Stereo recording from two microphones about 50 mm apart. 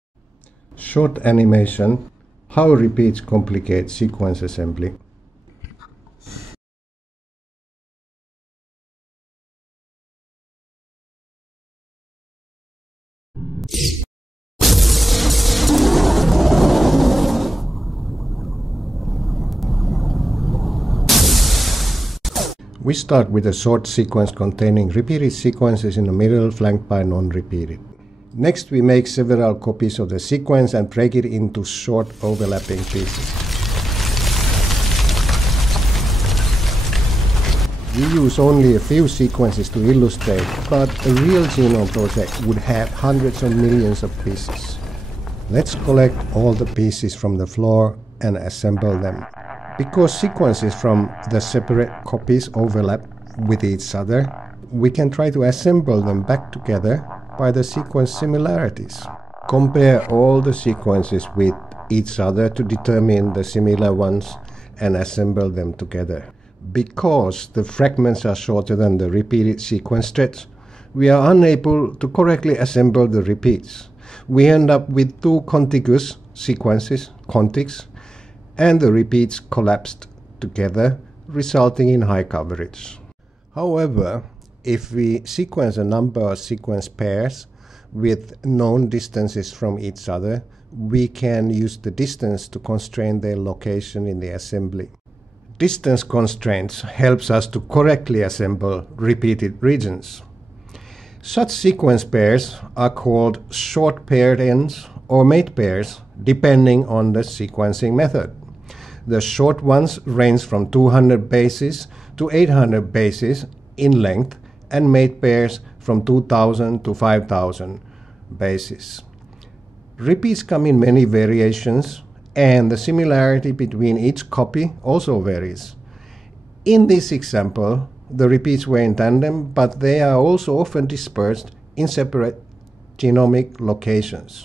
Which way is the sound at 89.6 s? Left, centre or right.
Centre.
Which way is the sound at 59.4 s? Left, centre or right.
Centre.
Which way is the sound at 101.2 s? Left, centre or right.
Centre.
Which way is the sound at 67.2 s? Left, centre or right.
Centre.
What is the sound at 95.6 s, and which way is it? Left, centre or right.
Speech, centre.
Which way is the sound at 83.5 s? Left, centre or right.
Centre.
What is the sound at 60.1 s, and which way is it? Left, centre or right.
Speech, left.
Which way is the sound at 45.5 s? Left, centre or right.
Centre.